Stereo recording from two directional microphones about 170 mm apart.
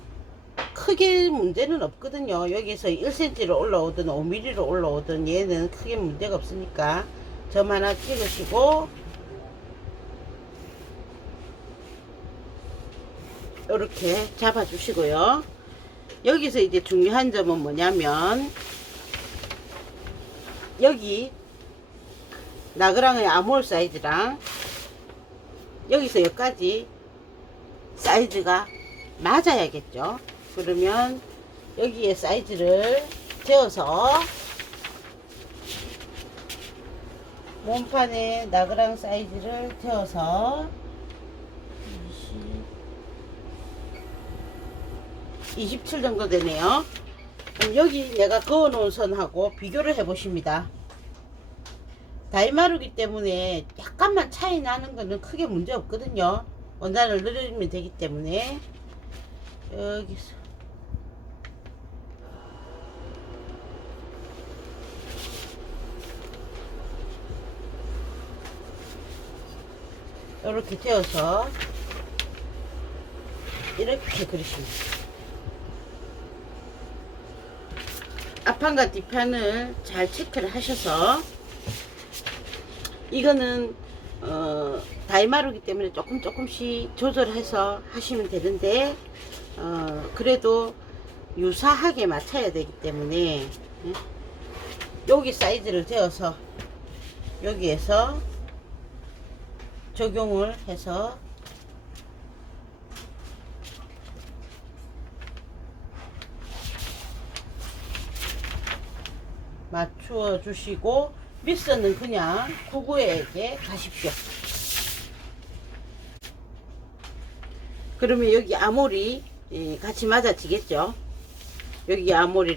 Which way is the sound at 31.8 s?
30° left (ahead or behind).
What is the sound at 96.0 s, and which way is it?
Speech, centre (ahead or behind).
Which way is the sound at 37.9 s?
20° left (ahead or behind).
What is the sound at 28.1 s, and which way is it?
Speech, 15° right (ahead or behind).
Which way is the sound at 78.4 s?
5° left (ahead or behind).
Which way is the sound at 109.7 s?
20° right (ahead or behind).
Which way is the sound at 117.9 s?
20° right (ahead or behind).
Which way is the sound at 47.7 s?
25° right (ahead or behind).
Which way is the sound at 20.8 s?
10° left (ahead or behind).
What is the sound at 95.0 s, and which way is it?
Speech, 10° right (ahead or behind).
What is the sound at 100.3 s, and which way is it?
Speech, centre (ahead or behind).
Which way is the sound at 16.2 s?
Centre (ahead or behind).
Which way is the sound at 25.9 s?
15° right (ahead or behind).